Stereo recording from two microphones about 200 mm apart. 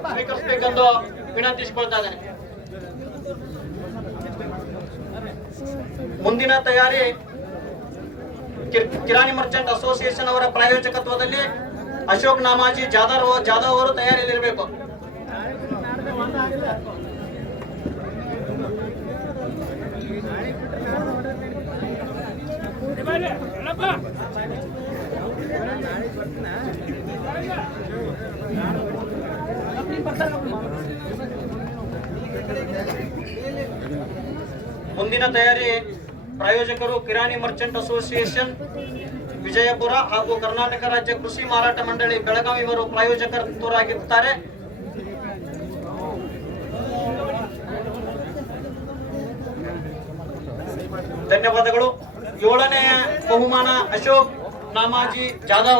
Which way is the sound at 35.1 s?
15° left (ahead or behind).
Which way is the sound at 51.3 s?
15° left (ahead or behind).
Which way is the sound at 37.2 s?
10° left (ahead or behind).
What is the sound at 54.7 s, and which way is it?
A man's voice, 10° right (ahead or behind).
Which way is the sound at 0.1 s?
20° left (ahead or behind).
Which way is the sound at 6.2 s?
15° left (ahead or behind).